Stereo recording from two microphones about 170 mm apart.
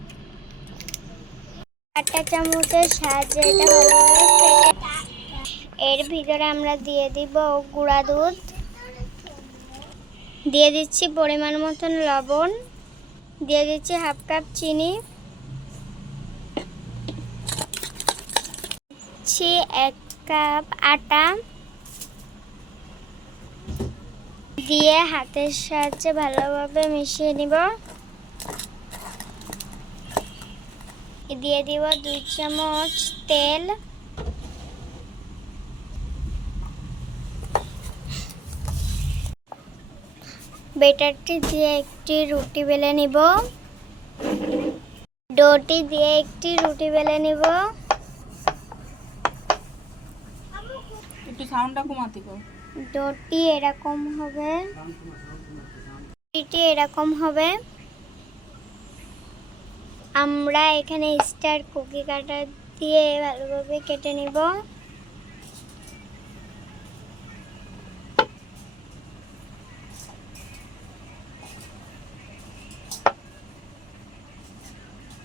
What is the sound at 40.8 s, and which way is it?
Speech, 5° right (ahead or behind).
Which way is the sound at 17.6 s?
5° right (ahead or behind).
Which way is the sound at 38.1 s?
5° left (ahead or behind).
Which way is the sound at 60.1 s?
5° right (ahead or behind).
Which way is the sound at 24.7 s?
Centre (ahead or behind).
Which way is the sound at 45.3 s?
10° right (ahead or behind).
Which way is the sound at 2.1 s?
5° right (ahead or behind).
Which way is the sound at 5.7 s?
Centre (ahead or behind).